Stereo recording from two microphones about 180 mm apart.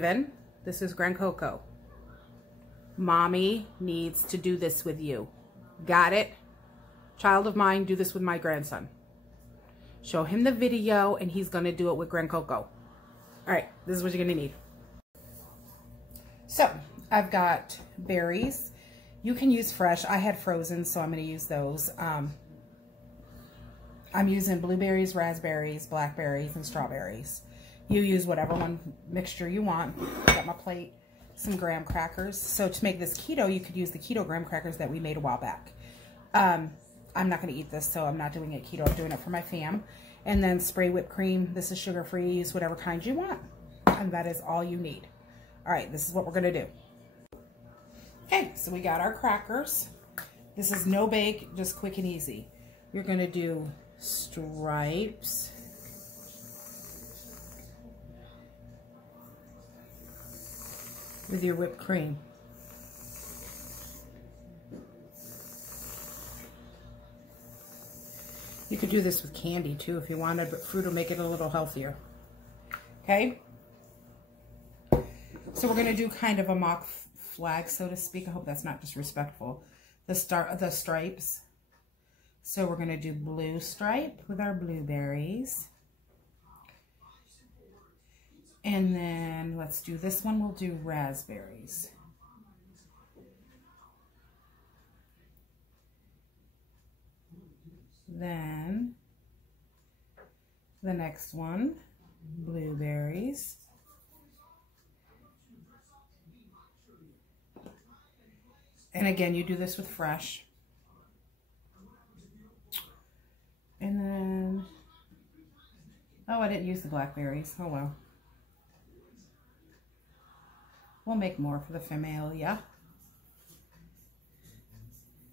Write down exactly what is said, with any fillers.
This is Grand Coco. Mommy needs to do this with you. Got it? Child of mine, do this with my grandson. Show him the video and he's going to do it with Grand Coco. All right, this is what you're going to need. So I've got berries. You can use fresh. I had frozen, so I'm going to use those. Um, I'm using blueberries, raspberries, blackberries, and strawberries. You use whatever one mixture you want. Got my plate, some graham crackers. So to make this keto, you could use the keto graham crackers that we made a while back. Um, I'm not going to eat this, so I'm not doing it keto. I'm doing it for my fam. And then spray whipped cream. This is sugar-free. Use whatever kind you want. And that is all you need. All right, this is what we're going to do. Okay, so we got our crackers. This is no bake, just quick and easy. You're going to do stripes. With your whipped cream. You could do this with candy too if you wanted, but fruit will make it a little healthier. Okay? So we're going to do kind of a mock flag, so to speak. I hope that's not disrespectful. The star, the stripes. So we're going to do blue stripe with our blueberries. And then let's do this one. We'll do raspberries. Then the next one, blueberries. And again, you do this with fresh. And then, oh, I didn't use the blackberries. Oh, well. We'll make more for the familia.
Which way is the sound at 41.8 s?
20° left (ahead or behind).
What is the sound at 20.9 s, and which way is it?
A woman's voice, 20° left (ahead or behind).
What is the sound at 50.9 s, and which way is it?
Speech, 45° left (ahead or behind).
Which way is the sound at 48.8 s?
40° left (ahead or behind).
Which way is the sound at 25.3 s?
20° left (ahead or behind).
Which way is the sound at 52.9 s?
25° left (ahead or behind).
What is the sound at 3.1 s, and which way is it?
Speech, 5° left (ahead or behind).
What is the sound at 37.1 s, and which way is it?
A woman's voice, 20° left (ahead or behind).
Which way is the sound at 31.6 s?
15° left (ahead or behind).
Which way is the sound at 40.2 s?
20° left (ahead or behind).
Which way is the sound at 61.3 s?
30° left (ahead or behind).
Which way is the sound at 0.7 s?
Centre (ahead or behind).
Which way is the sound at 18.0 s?
20° left (ahead or behind).